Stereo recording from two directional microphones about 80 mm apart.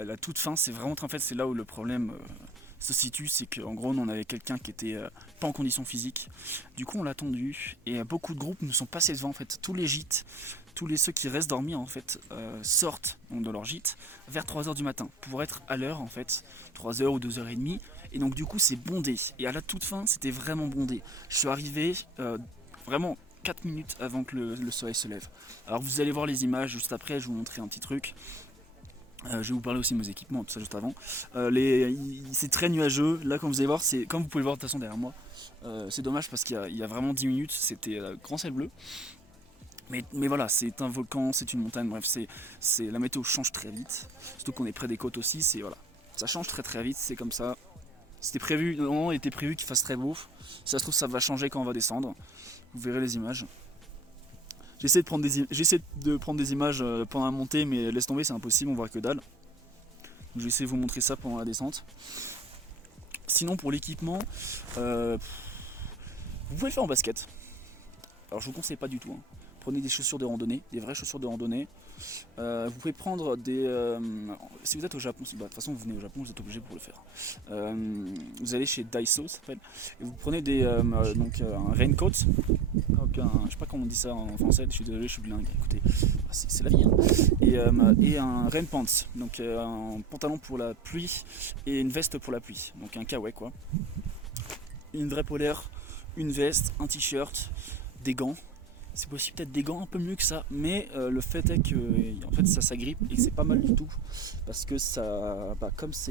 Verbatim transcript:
La toute fin, c'est vraiment en fait c'est là où le problème euh, se situe, c'est qu'en gros on avait quelqu'un qui était euh, pas en condition physique. Du coup on l'a attendu et euh, beaucoup de groupes nous sont passés devant en fait. Tous les gîtes, tous les ceux qui restent dormir en fait euh, sortent donc, de leur gîte vers trois heures du matin pour être à l'heure en fait, trois heures ou deux heures trente. Et donc du coup c'est bondé. Et à la toute fin c'était vraiment bondé. Je suis arrivé euh, vraiment quatre minutes avant que le, le soleil se lève. Alors vous allez voir les images juste après, je vais vous montrer un petit truc. Euh, je vais vous parler aussi de mes équipements, tout ça juste avant. Euh, les, c'est très nuageux. Là, comme vous allez voir, c'est comme vous pouvez le voir de toute façon derrière moi. Euh, c'est dommage parce qu'il y a, il y a vraiment dix minutes, c'était euh, grand ciel bleu. Mais, mais voilà, c'est un volcan, c'est une montagne. Bref, c'est, c'est la météo change très vite. Surtout qu'on est près des côtes aussi. C'est voilà, ça change très très vite. C'est comme ça. C'était prévu, non, il était prévu qu'il fasse très beau. Si ça se trouve, ça va changer quand on va descendre. Vous verrez les images. J'essaie de prendre des, j'essaie de prendre des images pendant la montée, mais laisse tomber, c'est impossible, on voit que dalle. Donc, je vais essayer de vous montrer ça pendant la descente. Sinon, pour l'équipement, euh, vous pouvez le faire en basket. Alors, je vous conseille pas du tout. Hein. Prenez des chaussures de randonnée, des vraies chaussures de randonnée. Euh, vous pouvez prendre des... Euh, si vous êtes au Japon, bah, de toute façon, vous venez au Japon, vous êtes obligé pour le faire. Euh, vous allez chez Daiso, ça s'appelle, et vous prenez des, euh, donc, euh, un raincoat. Donc un, je sais pas comment on dit ça en français, je suis désolé, je suis bilingue, écoutez, c'est, c'est la vie. Hein. Et, euh, et un rain pants, donc euh, un pantalon pour la pluie et une veste pour la pluie, donc un kawaii quoi. Une vraie polaire, une veste, un t-shirt, des gants. C'est possible peut-être des gants un peu mieux que ça, mais euh, le fait est que en fait, ça s'agrippe et que c'est pas mal du tout, parce que ça, bah, comme c'est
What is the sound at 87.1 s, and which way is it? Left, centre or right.
Speech, right.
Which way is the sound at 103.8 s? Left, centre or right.
Right.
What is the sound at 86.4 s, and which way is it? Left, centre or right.
Speech, right.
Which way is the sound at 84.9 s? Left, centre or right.
Right.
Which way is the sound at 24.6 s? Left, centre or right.
Right.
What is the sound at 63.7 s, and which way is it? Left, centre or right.
Speech, right.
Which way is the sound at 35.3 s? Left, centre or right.
Right.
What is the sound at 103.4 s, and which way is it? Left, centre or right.
Speech, right.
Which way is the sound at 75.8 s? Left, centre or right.
Right.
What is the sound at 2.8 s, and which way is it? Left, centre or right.
Speech, right.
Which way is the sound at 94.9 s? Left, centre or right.
Right.